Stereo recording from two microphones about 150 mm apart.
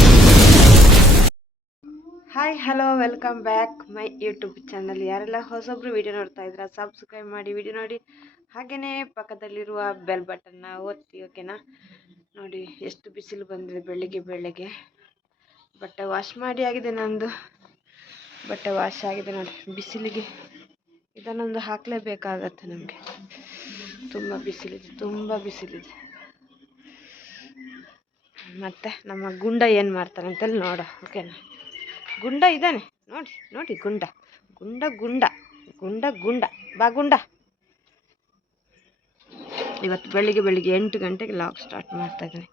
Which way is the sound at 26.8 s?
10° right (ahead or behind).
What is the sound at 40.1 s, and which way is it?
Speech, 10° left (ahead or behind).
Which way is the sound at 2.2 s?
15° left (ahead or behind).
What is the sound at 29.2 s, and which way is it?
Speech, 20° left (ahead or behind).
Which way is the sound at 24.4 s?
5° left (ahead or behind).